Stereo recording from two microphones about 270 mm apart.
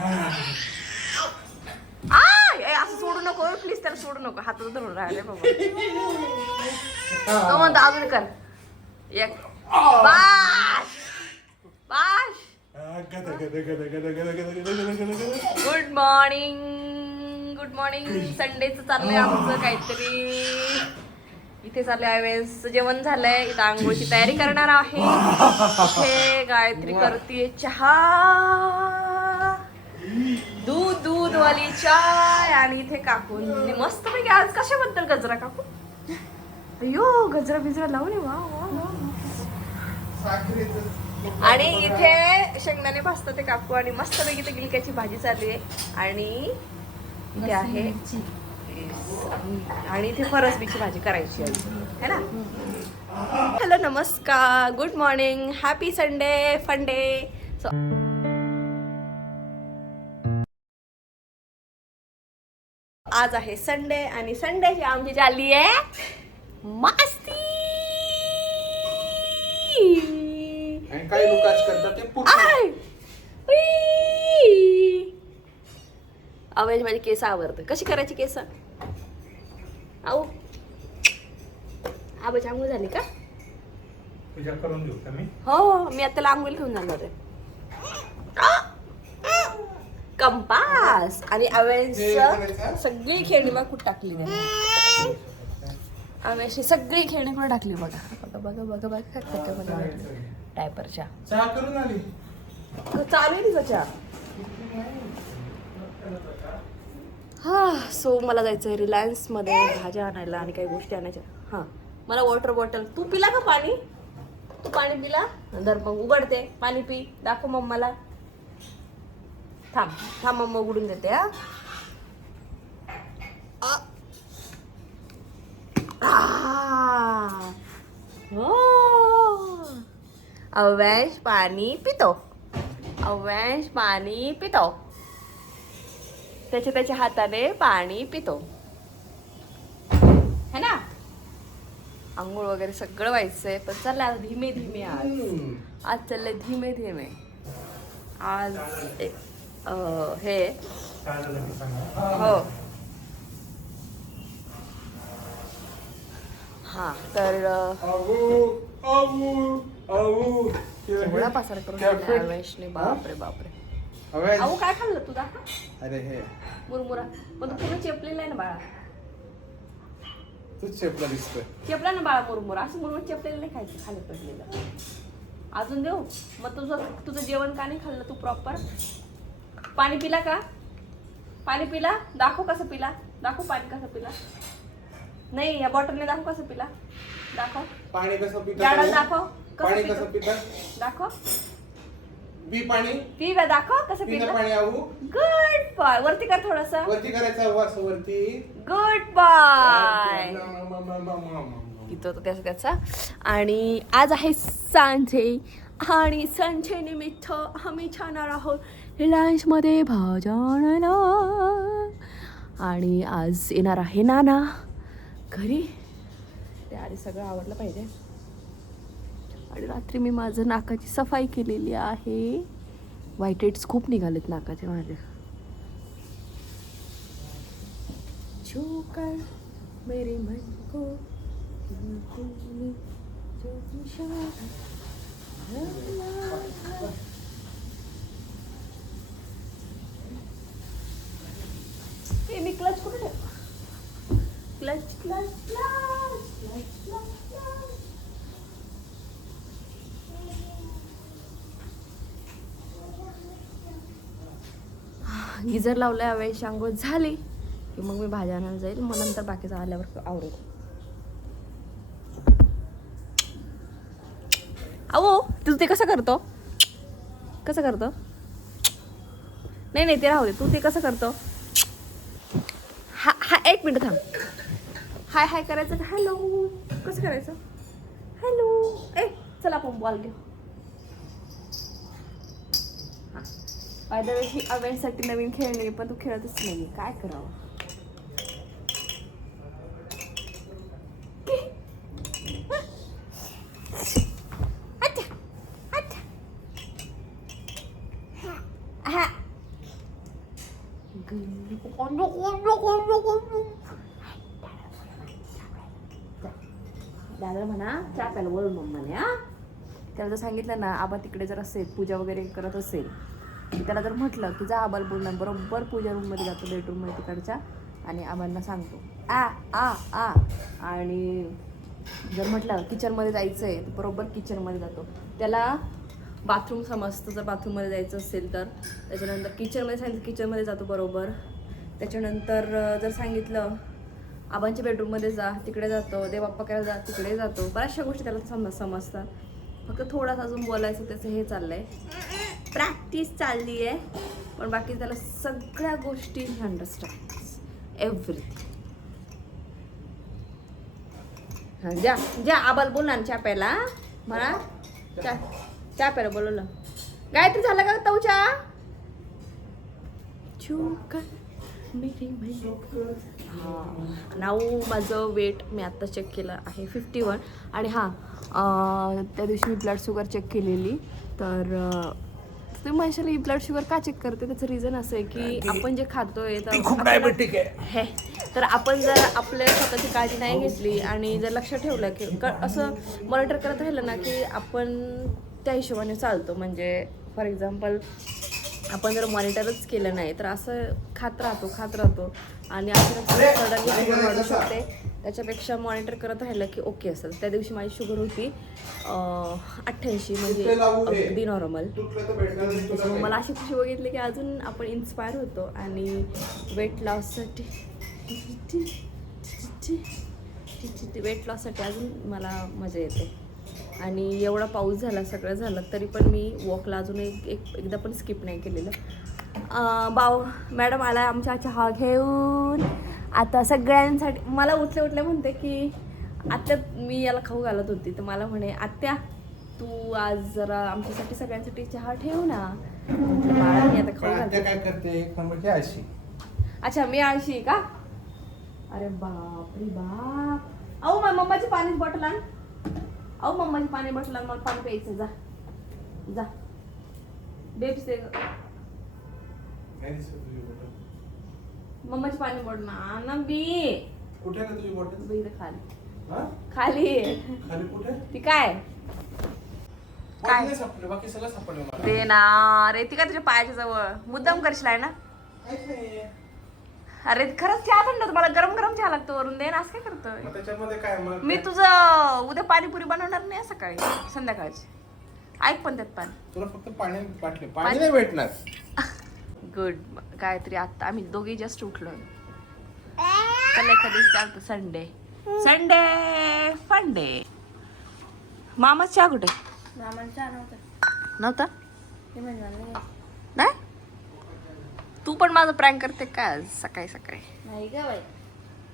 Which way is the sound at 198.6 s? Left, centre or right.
Centre.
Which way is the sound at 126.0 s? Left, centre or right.
Centre.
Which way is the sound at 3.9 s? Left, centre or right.
Centre.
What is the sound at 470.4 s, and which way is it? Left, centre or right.
Speech, centre.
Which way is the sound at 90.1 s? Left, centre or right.
Centre.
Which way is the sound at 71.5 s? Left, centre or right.
Centre.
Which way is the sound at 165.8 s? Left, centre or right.
Centre.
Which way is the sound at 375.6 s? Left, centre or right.
Centre.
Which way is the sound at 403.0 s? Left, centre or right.
Centre.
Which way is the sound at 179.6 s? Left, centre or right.
Centre.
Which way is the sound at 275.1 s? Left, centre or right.
Centre.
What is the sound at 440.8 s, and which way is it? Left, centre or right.
A woman's voice, centre.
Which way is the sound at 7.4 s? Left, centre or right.
Centre.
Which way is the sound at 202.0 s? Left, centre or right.
Centre.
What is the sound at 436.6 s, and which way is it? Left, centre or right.
A woman's voice, centre.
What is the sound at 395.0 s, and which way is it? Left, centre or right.
A woman's voice, centre.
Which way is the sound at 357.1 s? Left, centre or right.
Centre.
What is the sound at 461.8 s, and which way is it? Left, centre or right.
A woman's voice, centre.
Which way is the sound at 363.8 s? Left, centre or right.
Centre.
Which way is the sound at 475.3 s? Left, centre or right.
Centre.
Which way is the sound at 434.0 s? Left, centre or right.
Right.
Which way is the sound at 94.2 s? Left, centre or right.
Centre.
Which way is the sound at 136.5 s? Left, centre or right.
Centre.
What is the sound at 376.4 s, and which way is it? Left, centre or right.
Speech, centre.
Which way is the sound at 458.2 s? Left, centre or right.
Centre.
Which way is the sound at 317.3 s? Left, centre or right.
Centre.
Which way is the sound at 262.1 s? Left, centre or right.
Left.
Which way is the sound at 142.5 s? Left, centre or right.
Centre.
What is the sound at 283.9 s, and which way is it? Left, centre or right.
Speech, centre.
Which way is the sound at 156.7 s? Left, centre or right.
Centre.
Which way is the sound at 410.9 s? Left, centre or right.
Centre.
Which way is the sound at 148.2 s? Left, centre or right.
Centre.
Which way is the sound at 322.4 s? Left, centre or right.
Centre.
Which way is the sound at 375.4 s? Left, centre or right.
Centre.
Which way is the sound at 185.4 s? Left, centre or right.
Centre.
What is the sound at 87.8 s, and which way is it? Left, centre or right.
Dog, centre.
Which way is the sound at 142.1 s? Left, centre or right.
Centre.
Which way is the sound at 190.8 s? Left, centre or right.
Centre.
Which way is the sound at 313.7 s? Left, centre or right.
Centre.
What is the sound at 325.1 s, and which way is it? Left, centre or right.
A woman's voice, centre.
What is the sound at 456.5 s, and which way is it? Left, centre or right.
Speech, centre.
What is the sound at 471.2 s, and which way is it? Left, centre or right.
A woman's voice, centre.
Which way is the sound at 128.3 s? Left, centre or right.
Right.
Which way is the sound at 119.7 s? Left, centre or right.
Centre.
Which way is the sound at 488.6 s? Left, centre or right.
Right.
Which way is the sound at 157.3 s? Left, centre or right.
Centre.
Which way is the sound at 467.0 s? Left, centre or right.
Centre.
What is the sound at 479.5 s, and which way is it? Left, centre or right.
A woman's voice, centre.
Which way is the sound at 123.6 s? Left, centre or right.
Centre.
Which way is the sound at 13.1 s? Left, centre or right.
Centre.